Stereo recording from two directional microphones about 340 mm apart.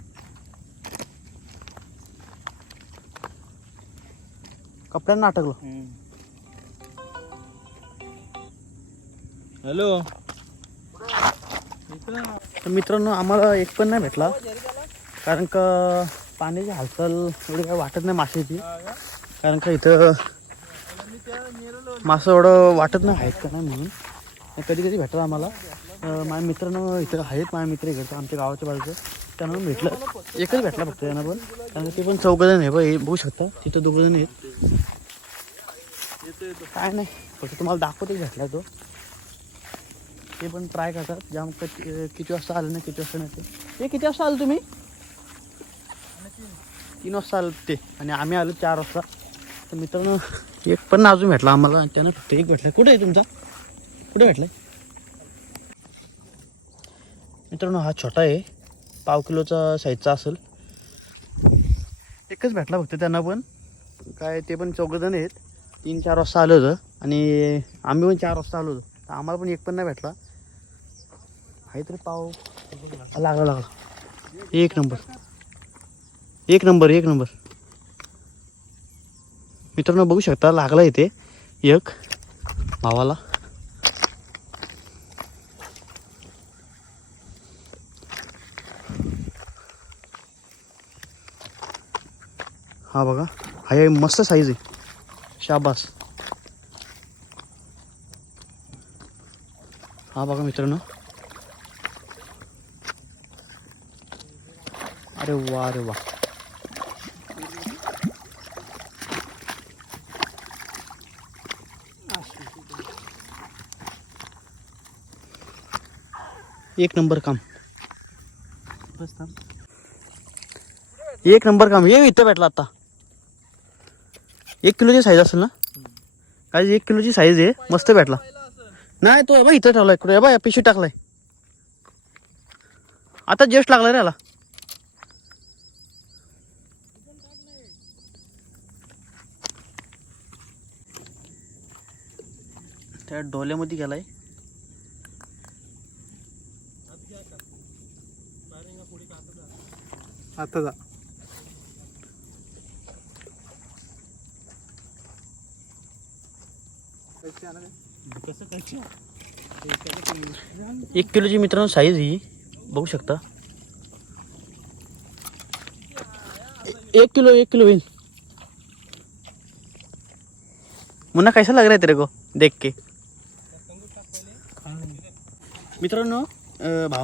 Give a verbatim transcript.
कपड्यांना अटकलो. हॅलो मित्रांनो, आम्हाला एक पण नाही भेटला कारण का पाण्याची हालचाल एवढी काय वाटत नाही माशाची. कारण का इथं मासं एवढं वाटत नाही आहेत का नाही म्हणून. कधी कधी भेटलं आम्हाला. माझ्या मित्रांनो इथं आहेत, माझ्या मित्र इकडचं आमच्या गावाच्या बाजूचं, त्यांना पण भेटलं. एकच भेटला फक्त त्यांना पण. कारण ते पण चौघजण आहे बघ, हे बघू शकता तिथं दोघंजण आहेत. काय नाही फक्त तुम्हाला दाखवतो भेटला तो. ते पण ट्राय करतात जाम. किती वाजता आलं ना किती वाजता नाही ते किती वाजता आलं तुम्ही? तीन वाजता आलं ते आणि आम्ही आलो चार वाजता. तर मित्रांनो एक पण अजून भेटला आम्हाला आणि त्यानं फक्त एक भेटला. कुठे आहे तुमचा? कुठे भेटला मित्रांनो? हा छोटा आहे, पाव किलोचा साईजचा असेल. एकच भेटला फक्त त्यांना पण. काय ते पण चौघजण आहेत. तीन चार वाजता आलं होतं आणि आम्ही पण चार वाजता आलो होतो. तर आम्हाला पण एक पण नाही भेटला. काहीतरी पाव लागला लागला. एक नंबर एक नंबर एक नंबर मित्रांनो बघू शकता लागला इथे एक भावाला. हा बघा, हा मस्त साईज आहे. शाबास. हा बघा मित्रांनो. अरे वा अरे वा. एक नंबर काम. एक नंबर काम. हे इथं भेटला आता. एक किलोची साईज असेल ना काय? एक किलोची साईज आहे. मस्त भेटला. नाही तो बा इथं ठेवलाय. कुठे बा पिशवी टाकलाय. आता जस्ट लागलाय रे याला. त्या डोल्यामध्ये गेलाय. आता जा. एक किलोची मित्रांनो साईज ही बघू शकता. एक किलो एक किलो होईल. मुन्ना कैसा लग रहा है तेरे को देख के? मित्रांनो भाव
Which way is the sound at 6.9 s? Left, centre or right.
Centre.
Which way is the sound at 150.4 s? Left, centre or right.
Centre.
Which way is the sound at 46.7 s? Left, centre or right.
Centre.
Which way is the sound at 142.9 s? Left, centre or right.
Centre.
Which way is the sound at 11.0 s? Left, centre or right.
Centre.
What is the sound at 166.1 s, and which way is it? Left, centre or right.
Boat, centre.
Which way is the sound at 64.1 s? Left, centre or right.
Centre.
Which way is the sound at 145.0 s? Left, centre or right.
Centre.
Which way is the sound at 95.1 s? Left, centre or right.
Centre.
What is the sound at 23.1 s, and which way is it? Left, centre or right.
Speech, centre.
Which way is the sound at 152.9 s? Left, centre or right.
Centre.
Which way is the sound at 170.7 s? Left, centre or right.
Centre.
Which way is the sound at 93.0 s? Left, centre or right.
Centre.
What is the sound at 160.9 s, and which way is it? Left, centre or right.
Speech, centre.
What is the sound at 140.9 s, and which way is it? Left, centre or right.
Walk, centre.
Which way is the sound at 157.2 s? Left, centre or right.
Centre.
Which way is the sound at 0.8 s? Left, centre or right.
Right.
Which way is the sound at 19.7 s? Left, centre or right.
Centre.